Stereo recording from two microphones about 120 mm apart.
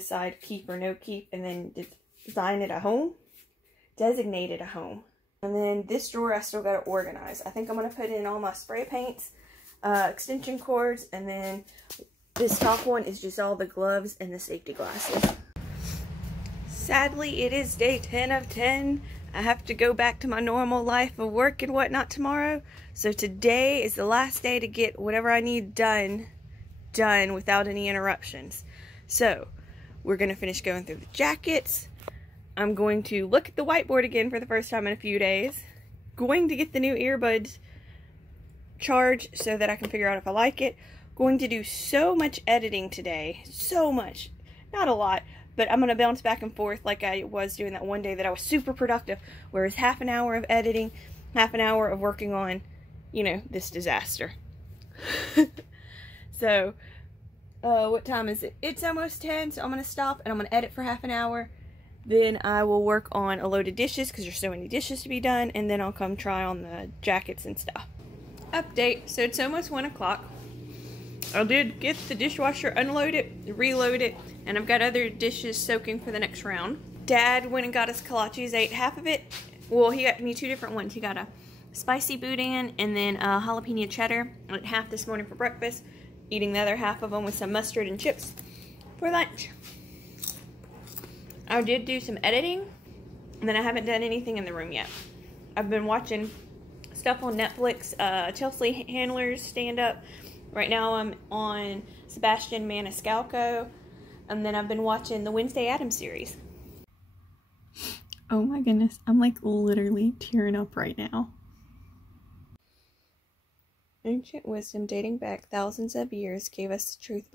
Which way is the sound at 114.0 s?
5° right (ahead or behind).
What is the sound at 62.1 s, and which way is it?
Speech, 45° right (ahead or behind).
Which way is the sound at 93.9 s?
5° right (ahead or behind).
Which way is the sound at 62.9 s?
10° right (ahead or behind).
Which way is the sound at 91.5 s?
5° right (ahead or behind).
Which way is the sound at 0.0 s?
15° left (ahead or behind).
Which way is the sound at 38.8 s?
10° right (ahead or behind).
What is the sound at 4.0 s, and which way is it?
Speech, 15° left (ahead or behind).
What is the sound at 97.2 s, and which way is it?
A woman's voice, 5° right (ahead or behind).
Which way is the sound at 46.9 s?
Centre (ahead or behind).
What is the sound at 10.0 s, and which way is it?
Speech, 20° right (ahead or behind).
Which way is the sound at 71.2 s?
5° right (ahead or behind).